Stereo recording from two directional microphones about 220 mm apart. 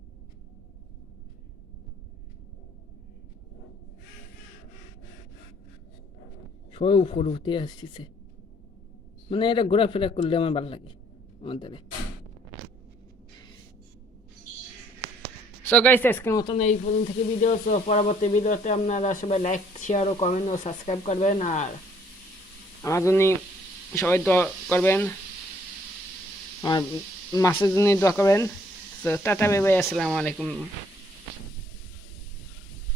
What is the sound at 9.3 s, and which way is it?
A man's voice, 20° left (ahead or behind).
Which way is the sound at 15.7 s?
5° left (ahead or behind).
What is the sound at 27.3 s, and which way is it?
Speech, 10° left (ahead or behind).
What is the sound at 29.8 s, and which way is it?
Speech, centre (ahead or behind).